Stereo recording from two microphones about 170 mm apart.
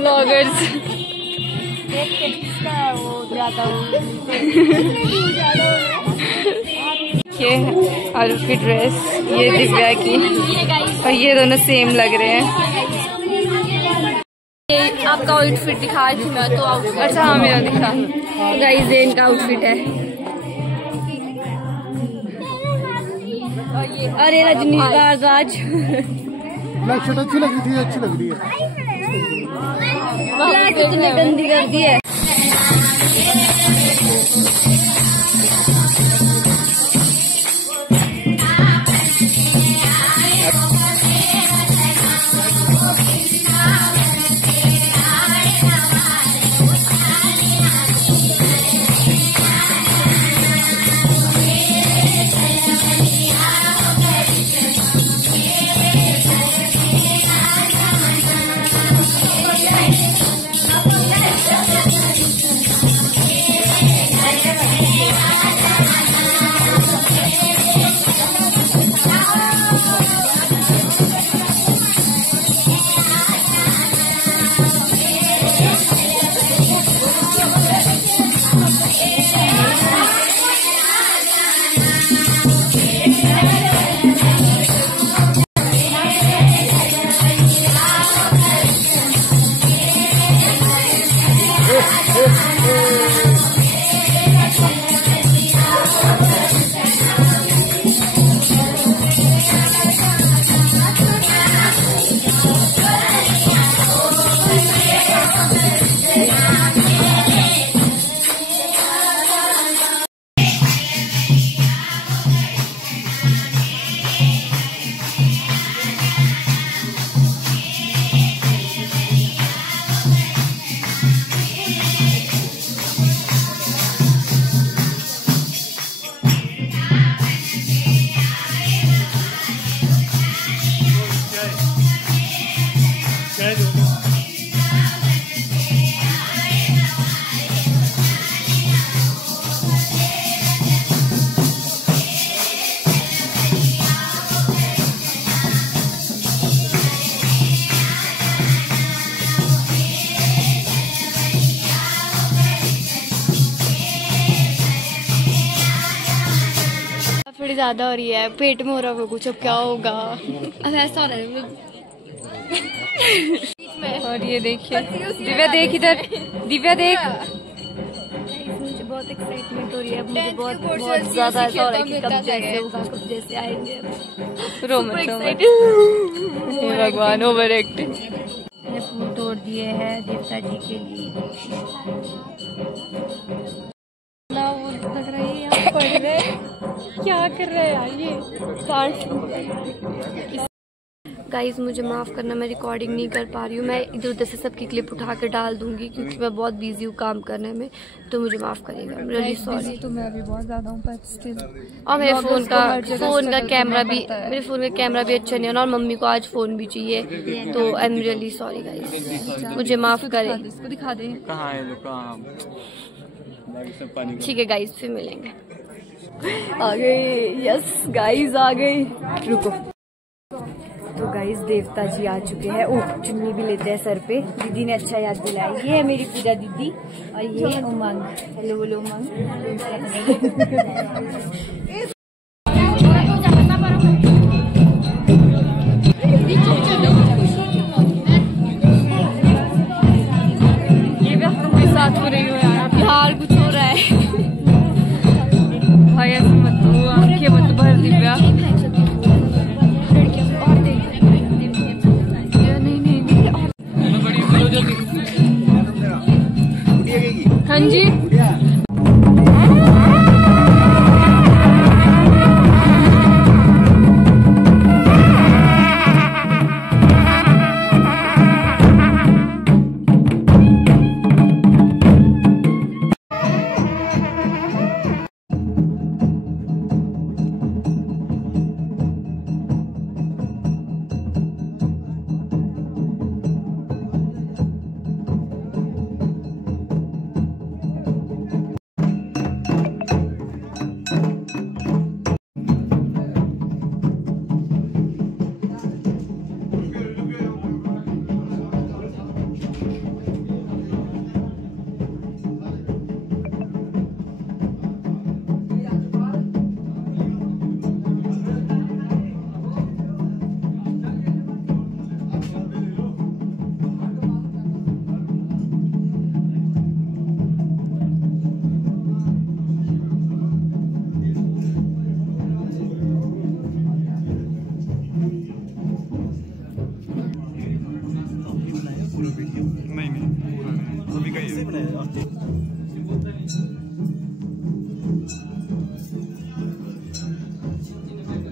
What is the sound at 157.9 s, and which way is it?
A woman's voice, 25° right (ahead or behind).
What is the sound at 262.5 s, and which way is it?
Music, 20° right (ahead or behind).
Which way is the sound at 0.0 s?
25° left (ahead or behind).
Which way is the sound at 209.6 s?
10° right (ahead or behind).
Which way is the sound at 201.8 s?
5° right (ahead or behind).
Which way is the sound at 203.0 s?
5° right (ahead or behind).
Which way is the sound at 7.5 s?
Centre (ahead or behind).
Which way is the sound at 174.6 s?
5° left (ahead or behind).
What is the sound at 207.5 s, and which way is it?
Speech, 5° right (ahead or behind).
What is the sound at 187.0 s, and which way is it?
A woman's voice, 40° right (ahead or behind).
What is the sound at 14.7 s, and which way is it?
Speech, 30° right (ahead or behind).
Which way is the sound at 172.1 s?
55° right (ahead or behind).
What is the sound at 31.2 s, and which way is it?
A woman's voice, 50° right (ahead or behind).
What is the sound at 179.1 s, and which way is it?
Music, 10° right (ahead or behind).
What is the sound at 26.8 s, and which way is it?
Speech, centre (ahead or behind).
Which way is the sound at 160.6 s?
70° right (ahead or behind).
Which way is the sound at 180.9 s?
45° right (ahead or behind).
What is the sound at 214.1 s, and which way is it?
A woman's voice, 10° right (ahead or behind).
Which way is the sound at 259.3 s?
20° right (ahead or behind).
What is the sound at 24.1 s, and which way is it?
A woman's voice, 55° right (ahead or behind).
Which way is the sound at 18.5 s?
60° right (ahead or behind).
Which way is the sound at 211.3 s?
15° left (ahead or behind).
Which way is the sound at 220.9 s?
15° right (ahead or behind).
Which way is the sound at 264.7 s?
15° right (ahead or behind).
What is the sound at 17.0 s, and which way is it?
A woman's voice, 5° right (ahead or behind).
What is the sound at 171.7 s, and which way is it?
A woman's voice, 70° right (ahead or behind).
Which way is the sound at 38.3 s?
40° left (ahead or behind).